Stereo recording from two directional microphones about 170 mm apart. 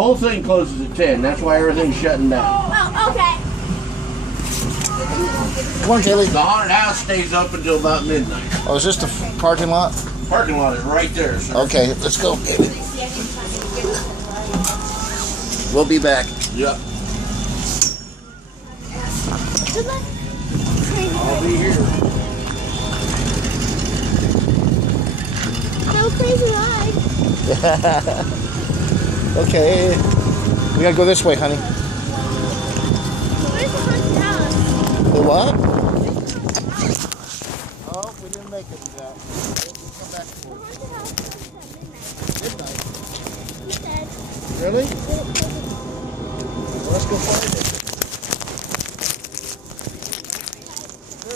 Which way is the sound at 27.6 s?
35° left (ahead or behind).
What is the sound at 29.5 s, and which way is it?
Speech, 40° left (ahead or behind).